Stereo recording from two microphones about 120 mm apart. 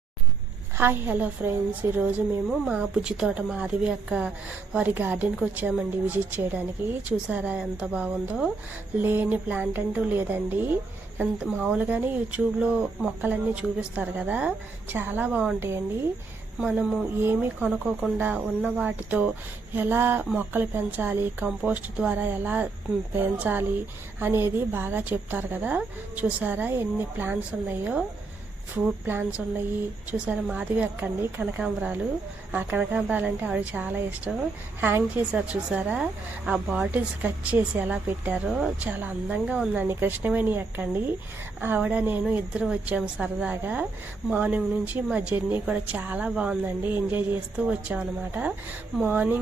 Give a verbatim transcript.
Hi hello friends, ఈరోజు మేము మా బుజ్జి తోట మాధవి అక్క వారి గార్డెన్కి వచ్చామండి విజిట్ చేయడానికి. చూసారా ఎంత బాగుందో. లేని ప్లాంట్ అంటూ లేదండి. ఎంత మామూలుగానే యూట్యూబ్లో మొక్కలన్నీ చూపిస్తారు కదా, చాలా బాగుంటాయండి. మనము ఏమీ కొనుక్కోకుండా ఉన్న వాటితో ఎలా మొక్కలు పెంచాలి, కంపోస్ట్ ద్వారా ఎలా పెంచాలి అనేది బాగా చెప్తారు కదా. చూసారా ఎన్ని ప్లాంట్స్ ఉన్నాయో, ఫ్రూట్ ప్లాంట్స్ ఉన్నాయి. చూసారా మాధవి అక్కండి కనకాంబరాలు. ఆ కనకాంబరాలు అంటే ఆవిడ చాలా ఇష్టం. హ్యాంగ్ చేశారు చూసారా, ఆ బాటిల్స్ కట్ చేసి ఎలా పెట్టారో చాలా అందంగా ఉందండి. కృష్ణవేణి అక్కండి, ఆవిడ నేను ఇద్దరు వచ్చాము సరదాగా. మార్నింగ్ నుంచి మా జర్నీ కూడా చాలా బాగుందండి, ఎంజాయ్ చేస్తూ వచ్చాం అనమాట. మార్నింగ్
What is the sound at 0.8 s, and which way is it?
A woman's voice, 15° right (ahead or behind).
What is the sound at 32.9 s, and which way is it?
A woman's voice, 10° right (ahead or behind).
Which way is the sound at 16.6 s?
10° right (ahead or behind).